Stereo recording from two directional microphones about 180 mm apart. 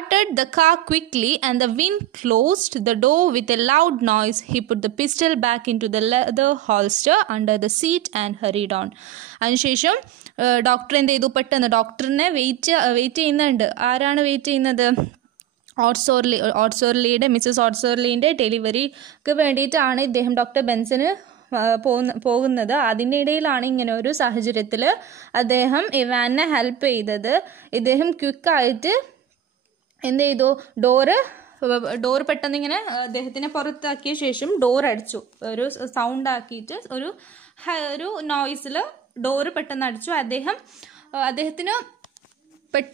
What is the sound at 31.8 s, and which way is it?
Speech, centre (ahead or behind).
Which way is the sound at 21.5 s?
15° right (ahead or behind).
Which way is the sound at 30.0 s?
10° right (ahead or behind).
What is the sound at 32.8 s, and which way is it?
A woman's voice, 20° left (ahead or behind).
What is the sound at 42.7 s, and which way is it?
A woman's voice, 75° right (ahead or behind).